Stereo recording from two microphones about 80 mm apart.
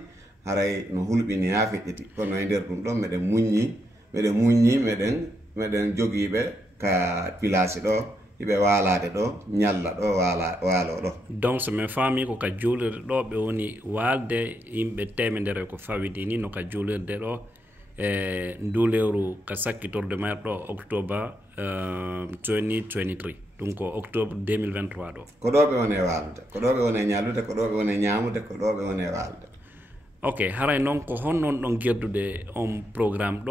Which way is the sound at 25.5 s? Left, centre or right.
Right.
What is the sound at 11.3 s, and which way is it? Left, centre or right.
Speech, right.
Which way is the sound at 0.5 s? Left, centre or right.
Right.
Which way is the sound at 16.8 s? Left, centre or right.
Right.